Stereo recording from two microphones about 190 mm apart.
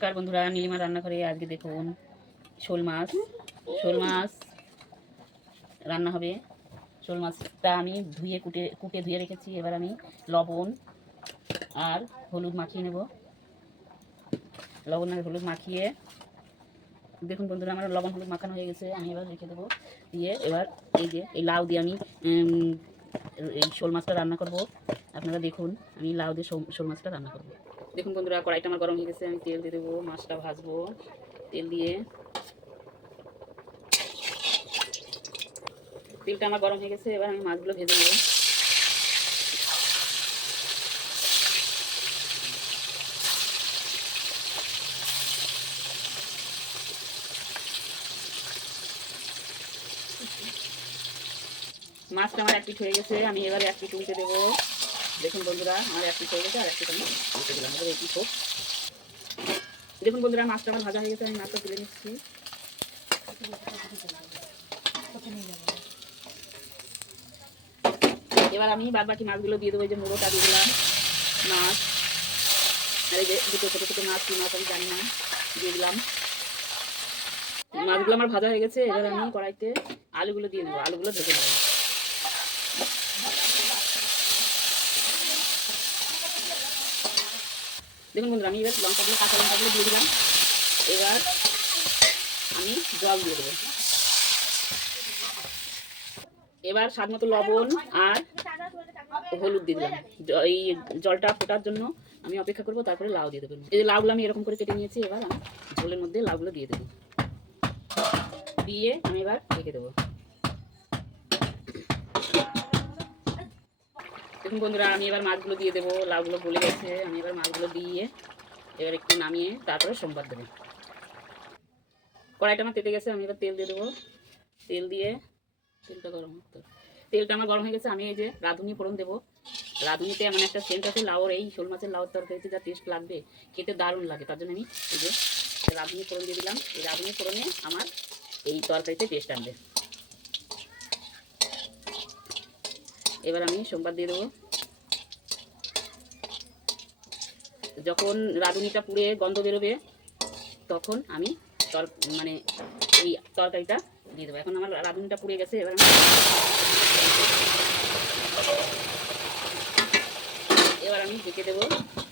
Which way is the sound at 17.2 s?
10° left (ahead or behind).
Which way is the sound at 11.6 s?
25° left (ahead or behind).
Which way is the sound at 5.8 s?
5° left (ahead or behind).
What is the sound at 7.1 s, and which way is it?
A woman's voice, 25° left (ahead or behind).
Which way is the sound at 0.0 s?
5° left (ahead or behind).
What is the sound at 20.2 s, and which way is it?
Speech, 20° left (ahead or behind).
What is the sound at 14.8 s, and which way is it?
Speech, 10° left (ahead or behind).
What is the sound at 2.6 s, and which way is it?
A woman's voice, 5° left (ahead or behind).